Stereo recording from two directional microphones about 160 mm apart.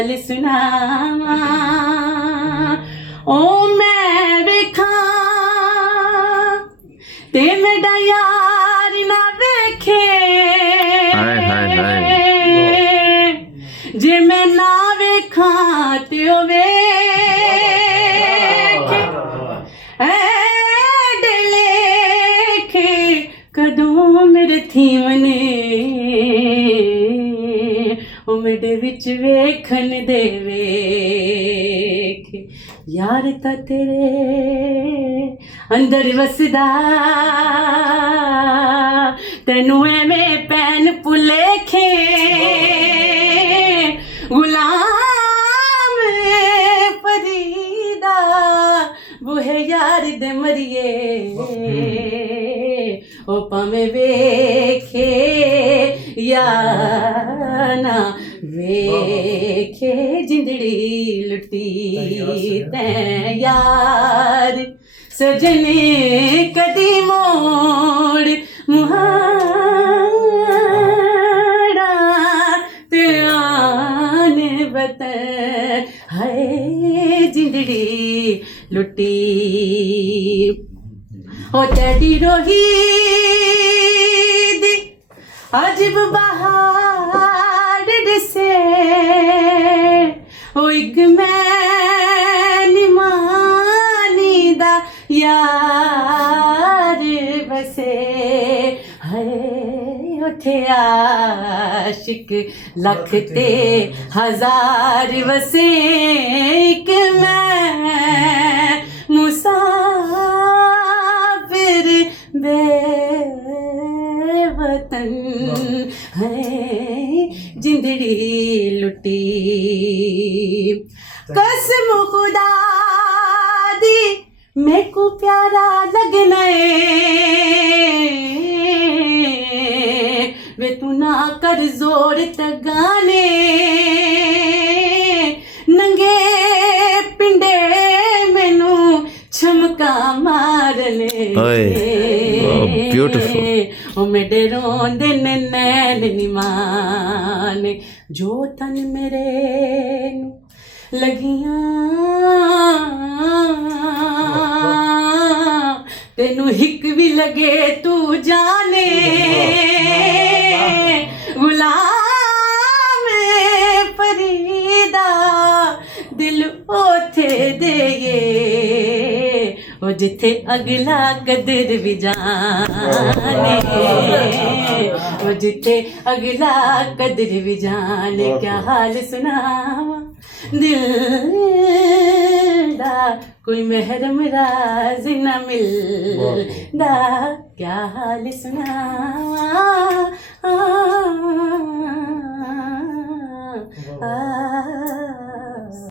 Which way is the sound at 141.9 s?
20° left (ahead or behind).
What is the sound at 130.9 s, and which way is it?
Music, 20° left (ahead or behind).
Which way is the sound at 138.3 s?
20° left (ahead or behind).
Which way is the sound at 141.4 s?
35° left (ahead or behind).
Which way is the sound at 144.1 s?
15° left (ahead or behind).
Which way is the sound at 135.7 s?
20° left (ahead or behind).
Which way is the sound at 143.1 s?
15° left (ahead or behind).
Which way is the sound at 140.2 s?
20° left (ahead or behind).